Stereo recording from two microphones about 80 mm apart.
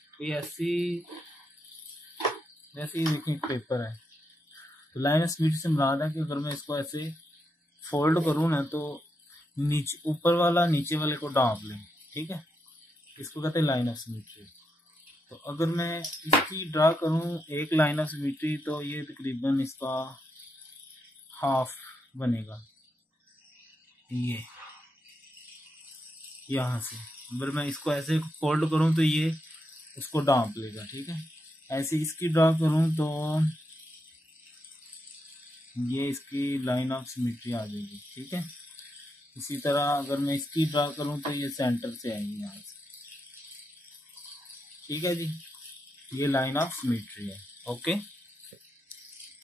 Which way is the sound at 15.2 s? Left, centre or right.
Left.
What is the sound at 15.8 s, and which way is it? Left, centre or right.
Speech, left.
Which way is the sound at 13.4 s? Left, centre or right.
Left.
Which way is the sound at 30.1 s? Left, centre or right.
Left.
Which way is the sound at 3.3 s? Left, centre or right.
Left.